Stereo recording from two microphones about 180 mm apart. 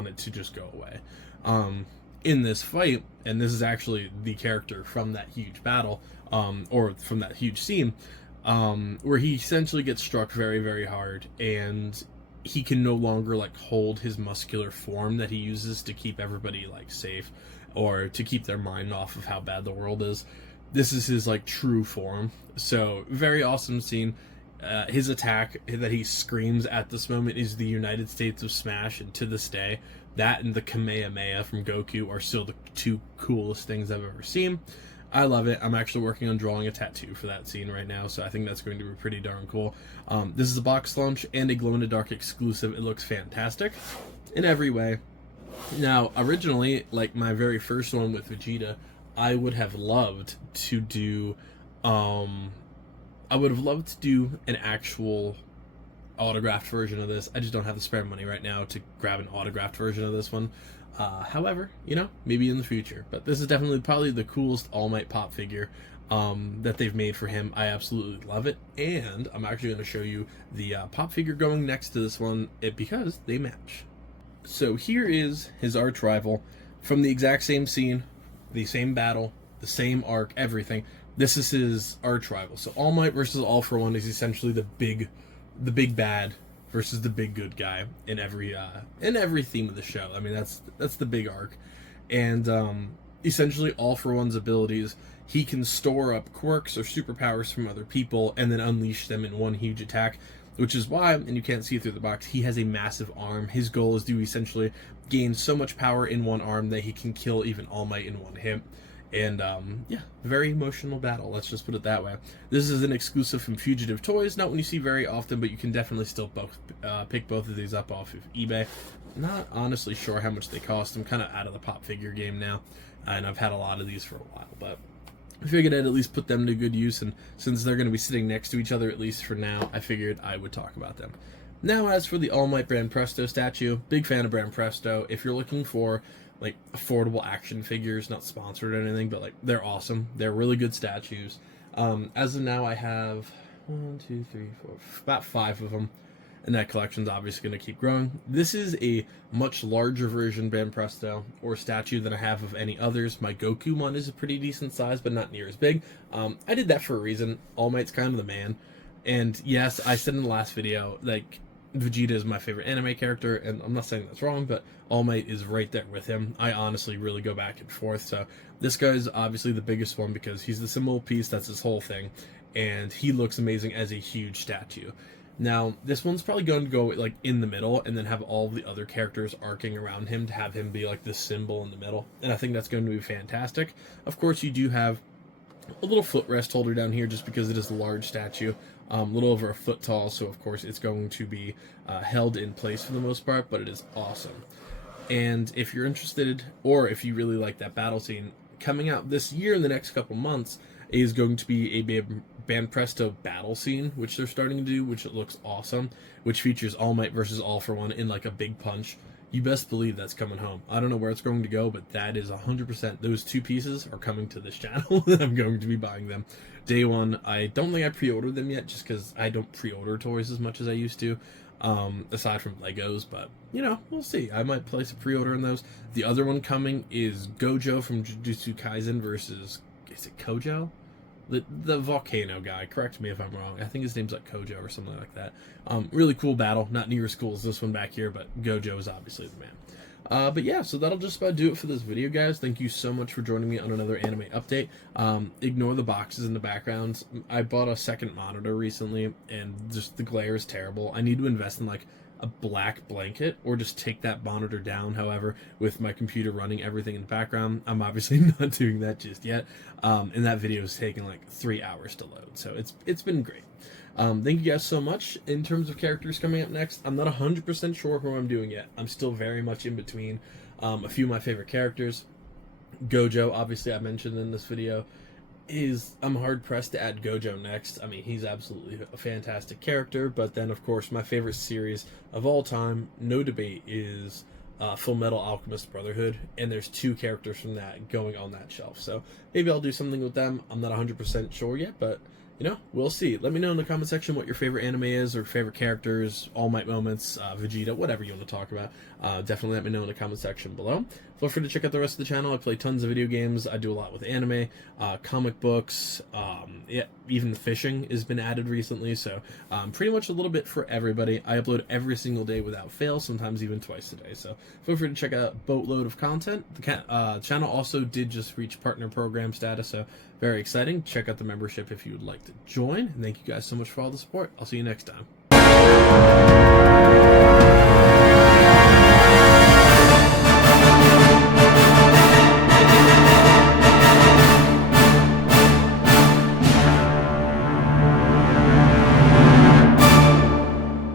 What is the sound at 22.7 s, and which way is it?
Speech, 60° left (ahead or behind).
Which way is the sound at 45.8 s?
65° left (ahead or behind).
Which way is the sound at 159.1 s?
65° left (ahead or behind).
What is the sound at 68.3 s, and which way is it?
Speech, 60° left (ahead or behind).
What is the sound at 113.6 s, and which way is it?
Speech, 60° left (ahead or behind).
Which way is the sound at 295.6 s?
65° left (ahead or behind).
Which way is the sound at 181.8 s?
65° left (ahead or behind).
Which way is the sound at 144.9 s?
60° left (ahead or behind).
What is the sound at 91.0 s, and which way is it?
Speech, 65° left (ahead or behind).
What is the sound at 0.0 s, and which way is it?
Speech, 60° left (ahead or behind).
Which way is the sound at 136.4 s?
65° left (ahead or behind).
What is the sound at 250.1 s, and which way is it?
Speech, 65° left (ahead or behind).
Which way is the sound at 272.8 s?
60° left (ahead or behind).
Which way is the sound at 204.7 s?
60° left (ahead or behind).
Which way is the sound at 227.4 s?
65° left (ahead or behind).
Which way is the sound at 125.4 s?
60° left (ahead or behind).